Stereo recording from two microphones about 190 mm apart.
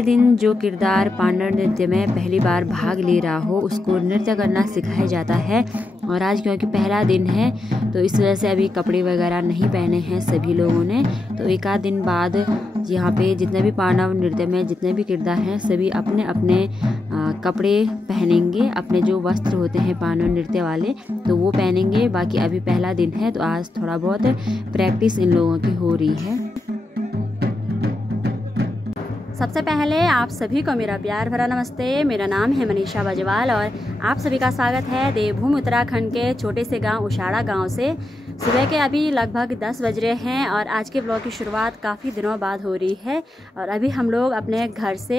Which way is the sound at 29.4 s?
Centre (ahead or behind).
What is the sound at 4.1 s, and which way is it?
Speech, centre (ahead or behind).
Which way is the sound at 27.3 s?
55° right (ahead or behind).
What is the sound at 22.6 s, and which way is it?
A woman's voice, centre (ahead or behind).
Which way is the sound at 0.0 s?
Centre (ahead or behind).